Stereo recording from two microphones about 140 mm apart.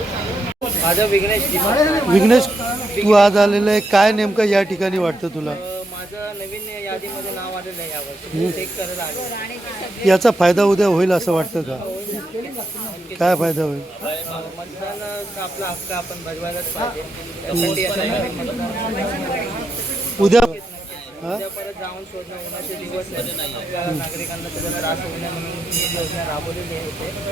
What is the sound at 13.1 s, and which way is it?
A man's voice, centre (ahead or behind).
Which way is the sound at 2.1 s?
Centre (ahead or behind).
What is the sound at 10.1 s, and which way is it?
A man's voice, centre (ahead or behind).